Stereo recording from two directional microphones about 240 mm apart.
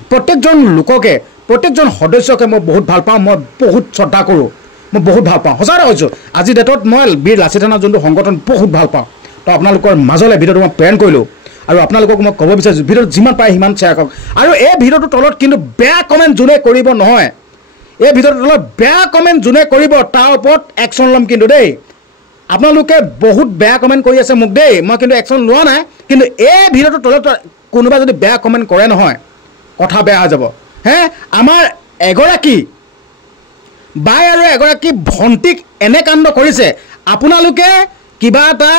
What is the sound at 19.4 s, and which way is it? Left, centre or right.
A man's voice, left.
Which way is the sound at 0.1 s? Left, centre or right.
Left.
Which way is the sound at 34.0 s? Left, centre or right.
Left.